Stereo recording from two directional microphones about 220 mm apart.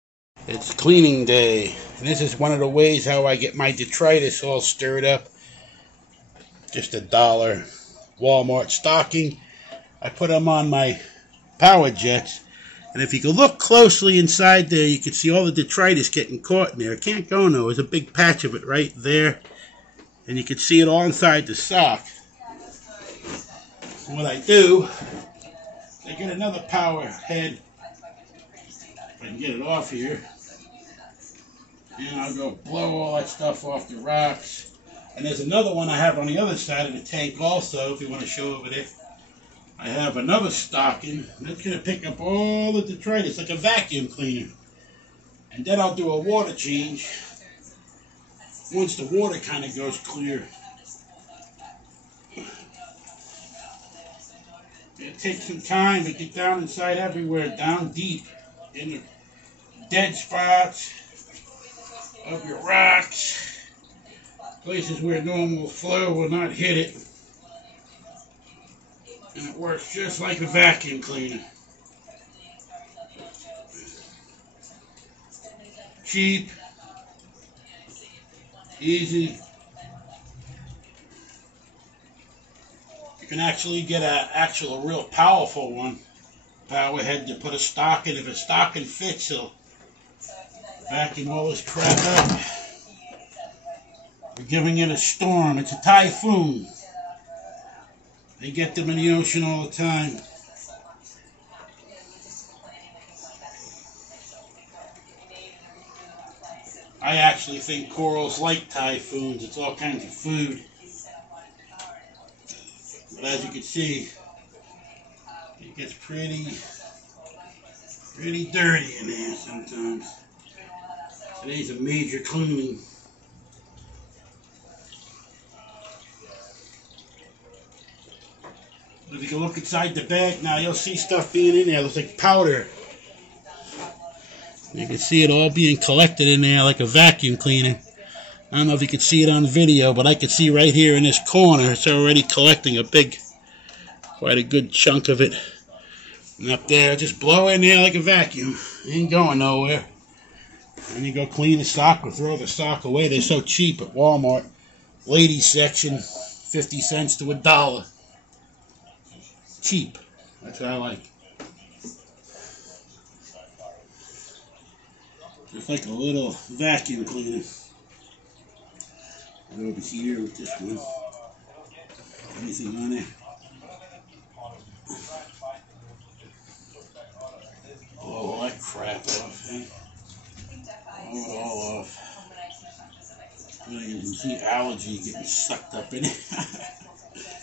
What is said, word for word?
It's cleaning day, and this is one of the ways how I get my detritus all stirred up. Just a dollar Walmart stocking. I put them on my power jets, and if you can look closely inside there, you can see all the detritus getting caught in there. It can't go nowhere. There's a big patch of it right there, and you can see it all inside the sock. So what I do, I get another power head, if I can get it off here, and I'll go blow all that stuff off the rocks. And there's another one I have on the other side of the tank also, if you want to show over there. I have another stocking that's going to pick up all the detritus like a vacuum cleaner. And then I'll do a water change once the water kind of goes clear. It takes some time to get down inside everywhere, down deep in the dead spots of your rocks, places where normal flow will not hit it. And it works just like a vacuum cleaner. Cheap, easy. You can actually get an actual real powerful one. Power head to put a stocking. If a stocking fits, it'll vacuum all this crap up. We're giving it a storm. It's a typhoon. They get them in the ocean all the time. I actually think corals like typhoons. It's all kinds of food. But as you can see, it gets pretty, pretty dirty in there sometimes. Today's a major cleaning. If you can look inside the bag now, you'll see stuff being in there. It looks like powder. You can see it all being collected in there like a vacuum cleaner. I don't know if you can see it on video, but I can see right here in this corner, it's already collecting a big, quite a good chunk of it. And up there, just blow in there like a vacuum. Ain't going nowhere. And you go clean the sock or throw the sock away. They're so cheap at Walmart. Ladies section, fifty cents to a dollar. Cheap. That's what I like. Just like a little vacuum cleaner. Go over here with this one. Anything on there? Blow all that crap off, eh? Blow it all off. You can see algae getting sucked up in it.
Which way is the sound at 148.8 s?
5° right (ahead or behind).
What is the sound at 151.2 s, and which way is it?
Speech, 15° right (ahead or behind).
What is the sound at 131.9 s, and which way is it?
Speech, 35° right (ahead or behind).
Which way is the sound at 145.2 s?
30° right (ahead or behind).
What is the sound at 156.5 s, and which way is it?
Speech, 15° right (ahead or behind).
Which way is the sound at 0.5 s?
15° right (ahead or behind).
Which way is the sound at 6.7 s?
20° right (ahead or behind).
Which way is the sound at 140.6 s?
30° right (ahead or behind).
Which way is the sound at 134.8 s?
40° right (ahead or behind).